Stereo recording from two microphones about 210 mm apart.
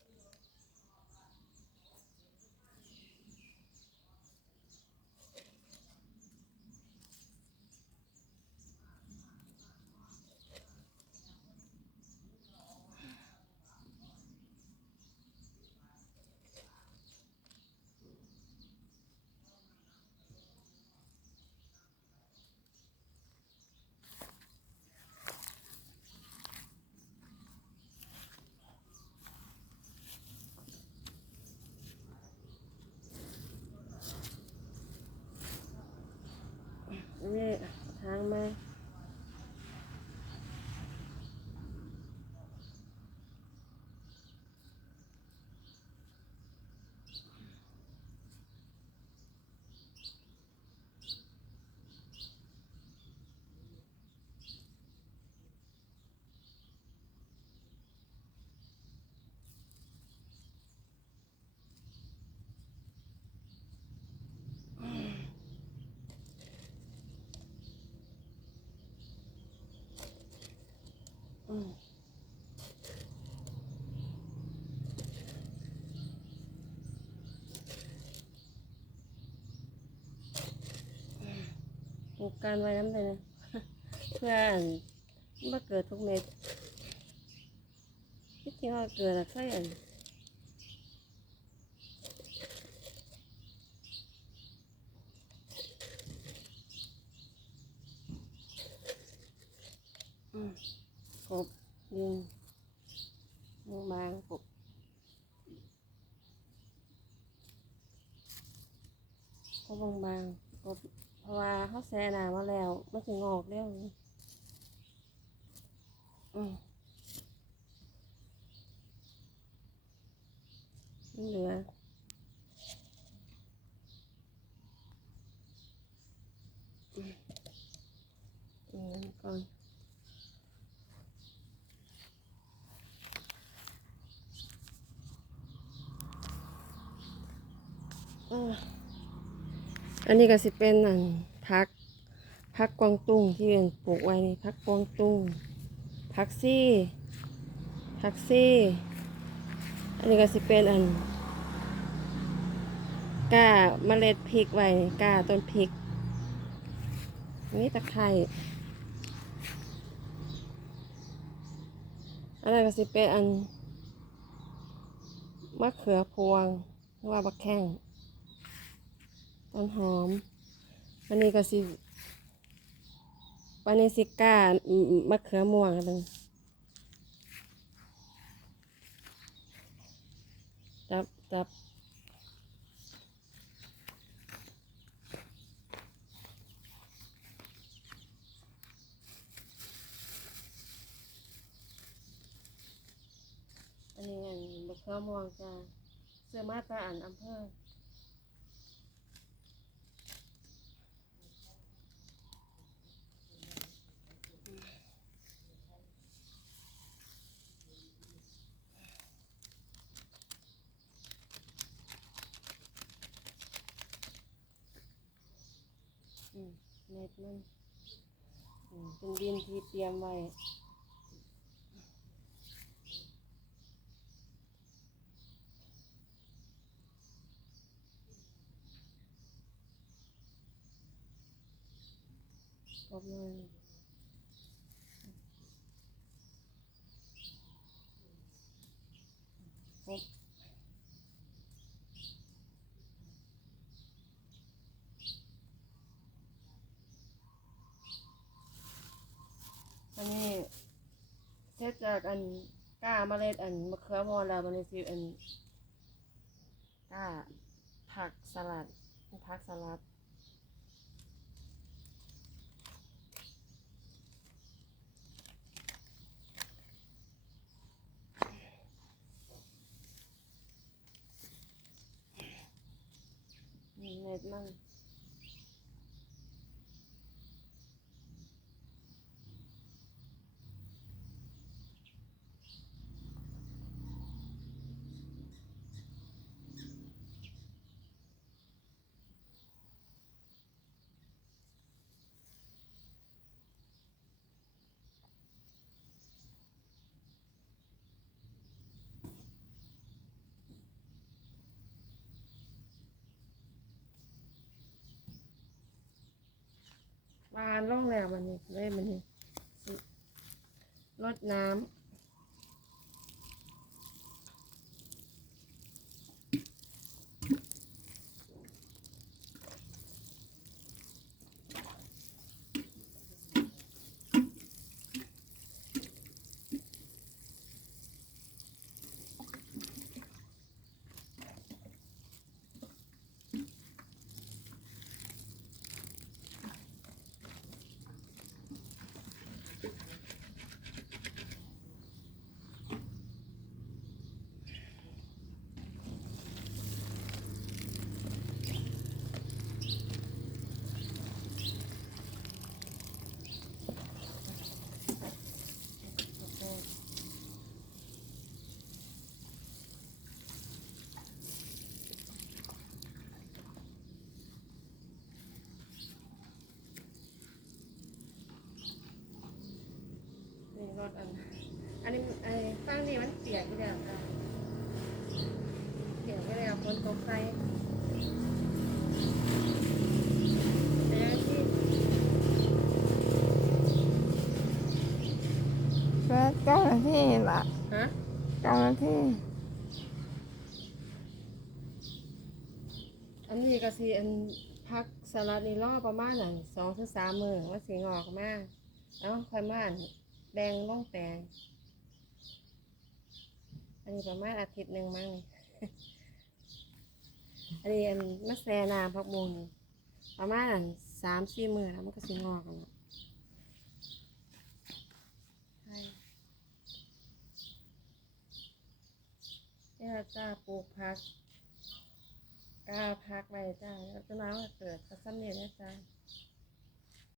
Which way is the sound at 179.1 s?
50° left (ahead or behind).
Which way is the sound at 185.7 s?
50° left (ahead or behind).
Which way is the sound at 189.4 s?
40° left (ahead or behind).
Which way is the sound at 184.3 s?
50° left (ahead or behind).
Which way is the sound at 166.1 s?
40° right (ahead or behind).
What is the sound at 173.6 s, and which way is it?
A woman's voice, 45° right (ahead or behind).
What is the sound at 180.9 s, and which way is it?
Speech, 30° right (ahead or behind).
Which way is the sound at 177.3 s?
50° left (ahead or behind).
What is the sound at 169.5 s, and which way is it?
A woman's voice, 40° right (ahead or behind).